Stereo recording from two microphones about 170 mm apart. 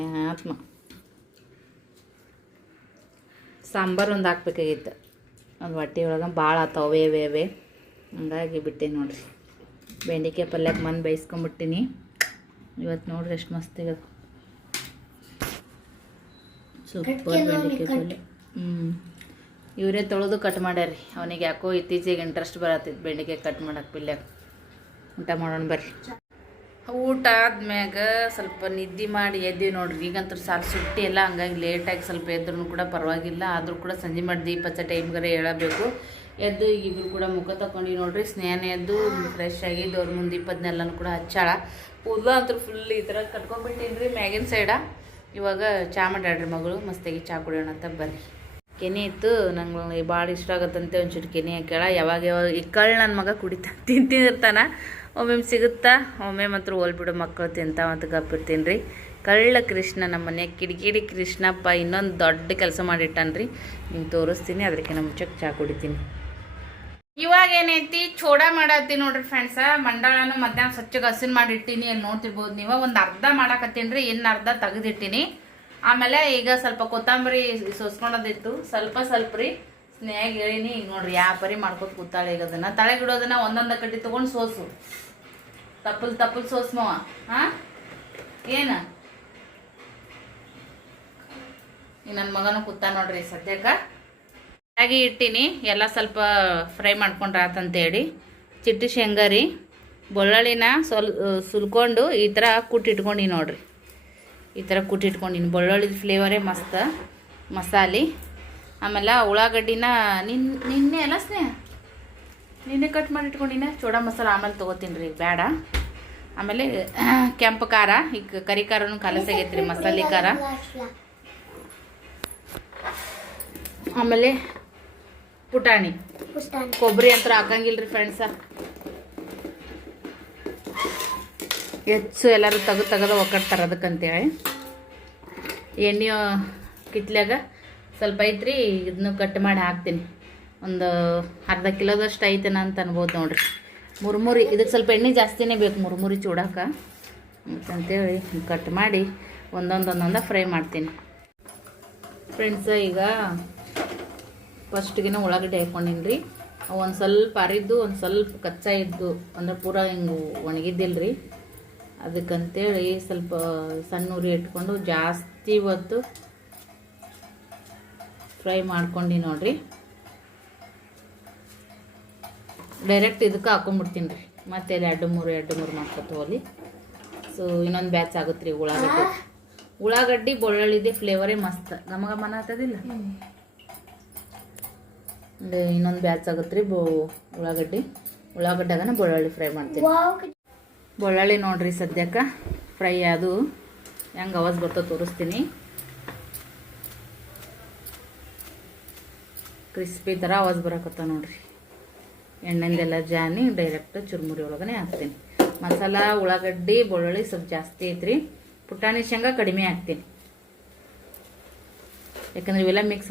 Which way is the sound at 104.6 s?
5° right (ahead or behind).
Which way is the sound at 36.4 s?
40° right (ahead or behind).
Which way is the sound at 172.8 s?
30° right (ahead or behind).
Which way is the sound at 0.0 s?
5° left (ahead or behind).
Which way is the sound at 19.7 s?
5° left (ahead or behind).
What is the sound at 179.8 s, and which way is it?
A woman's voice, 35° right (ahead or behind).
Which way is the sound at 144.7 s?
25° right (ahead or behind).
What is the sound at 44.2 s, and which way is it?
A woman's voice, 5° left (ahead or behind).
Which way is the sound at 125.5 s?
10° right (ahead or behind).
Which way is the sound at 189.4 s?
20° right (ahead or behind).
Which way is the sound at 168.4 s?
30° right (ahead or behind).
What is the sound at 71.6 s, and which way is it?
A woman's voice, 25° right (ahead or behind).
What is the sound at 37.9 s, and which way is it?
Speech, 20° right (ahead or behind).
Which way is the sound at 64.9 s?
5° right (ahead or behind).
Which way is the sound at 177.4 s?
35° right (ahead or behind).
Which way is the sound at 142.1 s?
5° right (ahead or behind).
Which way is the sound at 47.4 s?
5° left (ahead or behind).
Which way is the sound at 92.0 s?
30° right (ahead or behind).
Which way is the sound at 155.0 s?
30° right (ahead or behind).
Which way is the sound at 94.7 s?
5° right (ahead or behind).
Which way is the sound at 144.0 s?
10° right (ahead or behind).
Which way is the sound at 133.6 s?
20° right (ahead or behind).